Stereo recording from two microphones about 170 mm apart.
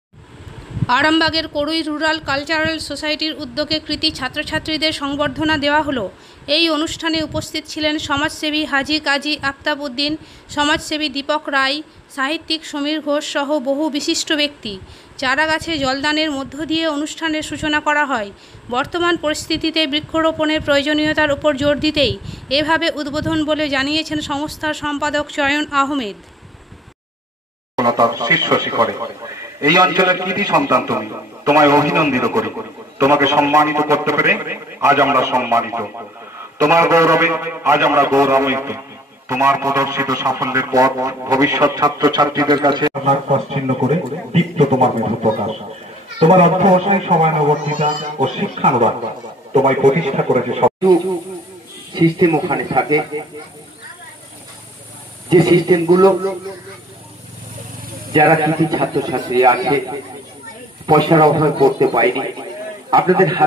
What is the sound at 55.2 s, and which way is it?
A man's voice, 25° right (ahead or behind).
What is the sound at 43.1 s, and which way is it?
A man's voice, 35° right (ahead or behind).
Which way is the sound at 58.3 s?
20° right (ahead or behind).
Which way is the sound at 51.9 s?
25° right (ahead or behind).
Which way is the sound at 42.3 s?
25° right (ahead or behind).